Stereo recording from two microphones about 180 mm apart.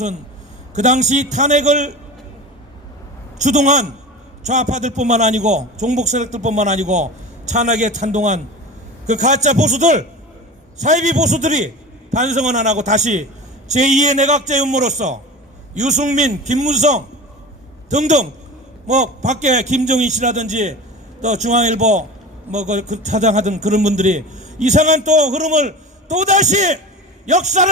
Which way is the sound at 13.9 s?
40° right (ahead or behind).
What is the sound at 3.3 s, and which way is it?
A man's voice, 40° right (ahead or behind).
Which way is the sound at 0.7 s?
40° right (ahead or behind).